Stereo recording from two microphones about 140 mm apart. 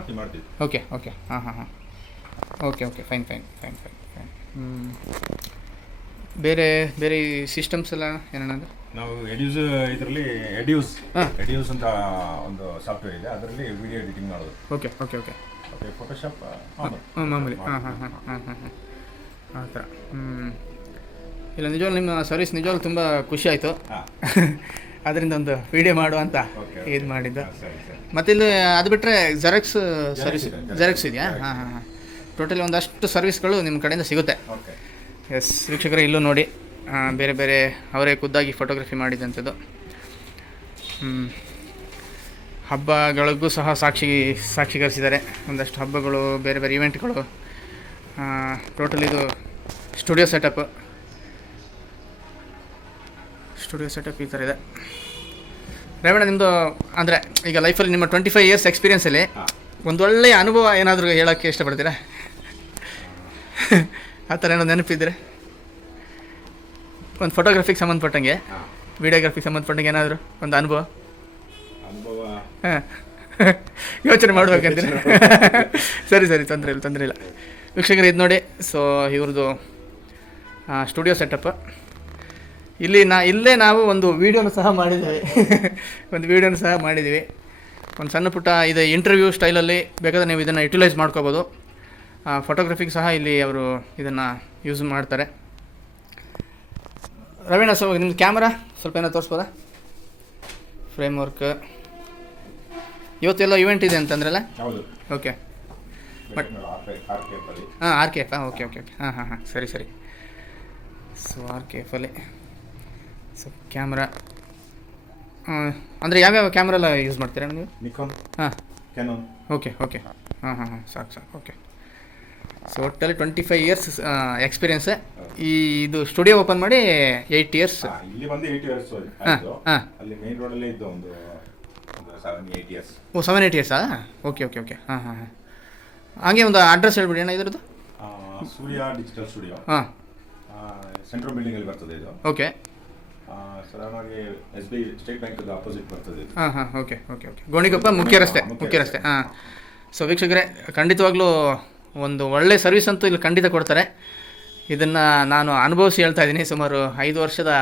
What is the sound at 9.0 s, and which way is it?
Speech, 10° right (ahead or behind).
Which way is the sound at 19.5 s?
20° left (ahead or behind).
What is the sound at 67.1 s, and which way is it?
Speech, 10° left (ahead or behind).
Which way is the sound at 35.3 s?
15° left (ahead or behind).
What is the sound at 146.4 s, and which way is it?
A man's voice, 15° left (ahead or behind).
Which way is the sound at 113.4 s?
10° left (ahead or behind).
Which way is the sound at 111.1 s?
10° left (ahead or behind).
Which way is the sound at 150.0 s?
10° right (ahead or behind).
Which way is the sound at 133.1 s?
10° left (ahead or behind).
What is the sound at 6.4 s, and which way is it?
Speech, centre (ahead or behind).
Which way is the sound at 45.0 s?
10° left (ahead or behind).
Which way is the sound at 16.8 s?
15° left (ahead or behind).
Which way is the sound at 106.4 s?
5° left (ahead or behind).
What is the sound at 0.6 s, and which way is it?
Speech, 10° left (ahead or behind).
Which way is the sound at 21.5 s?
10° left (ahead or behind).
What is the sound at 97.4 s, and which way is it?
Speech, 15° left (ahead or behind).